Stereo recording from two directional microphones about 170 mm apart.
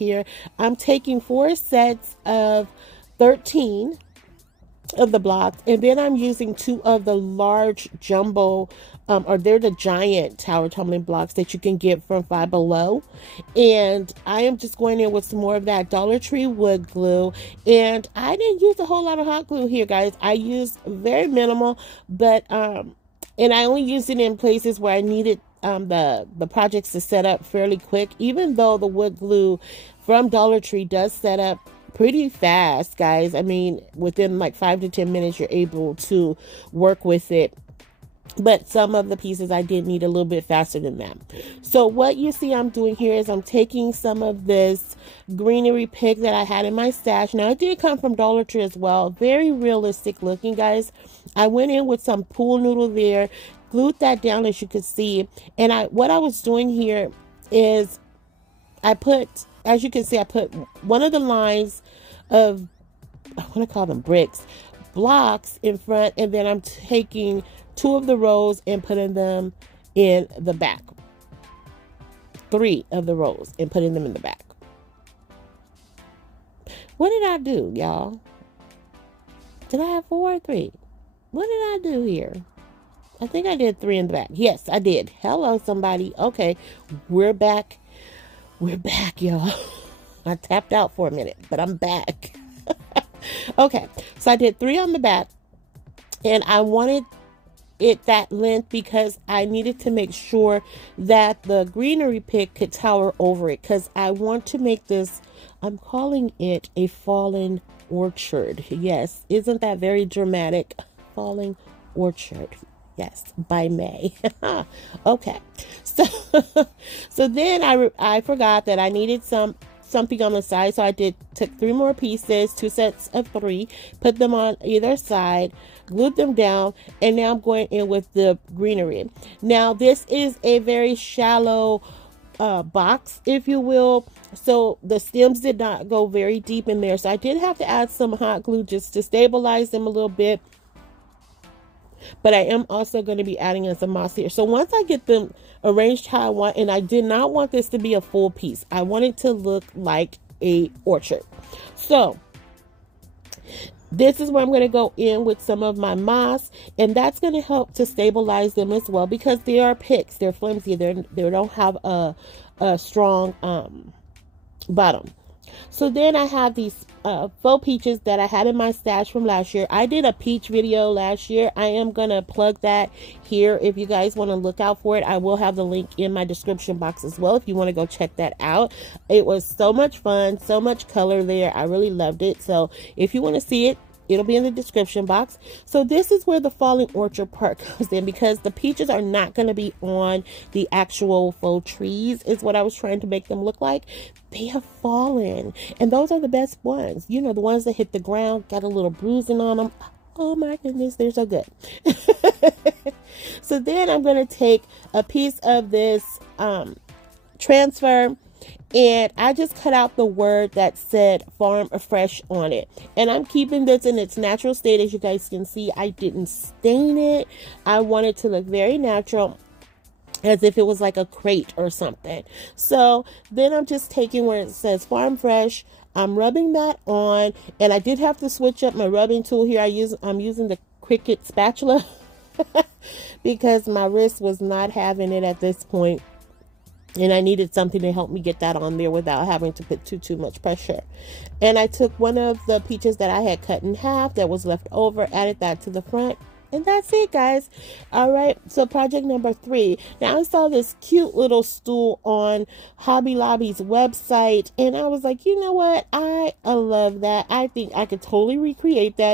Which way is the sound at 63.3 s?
40° right (ahead or behind).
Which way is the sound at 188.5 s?
40° right (ahead or behind).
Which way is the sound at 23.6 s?
40° right (ahead or behind).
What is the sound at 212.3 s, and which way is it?
A woman's voice, 40° right (ahead or behind).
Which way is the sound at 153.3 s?
40° right (ahead or behind).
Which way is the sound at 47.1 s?
40° right (ahead or behind).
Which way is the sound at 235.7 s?
40° right (ahead or behind).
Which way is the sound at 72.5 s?
40° right (ahead or behind).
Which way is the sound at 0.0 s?
40° right (ahead or behind).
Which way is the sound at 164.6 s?
40° right (ahead or behind).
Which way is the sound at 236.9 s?
45° right (ahead or behind).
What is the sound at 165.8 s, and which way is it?
Speech, 35° right (ahead or behind).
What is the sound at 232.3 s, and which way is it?
Speech, 45° right (ahead or behind).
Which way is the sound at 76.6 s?
40° right (ahead or behind).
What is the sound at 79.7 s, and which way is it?
Speech, 40° right (ahead or behind).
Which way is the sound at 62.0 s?
40° right (ahead or behind).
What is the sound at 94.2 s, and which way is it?
Speech, 40° right (ahead or behind).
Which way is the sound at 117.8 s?
40° right (ahead or behind).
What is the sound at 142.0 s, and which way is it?
Speech, 40° right (ahead or behind).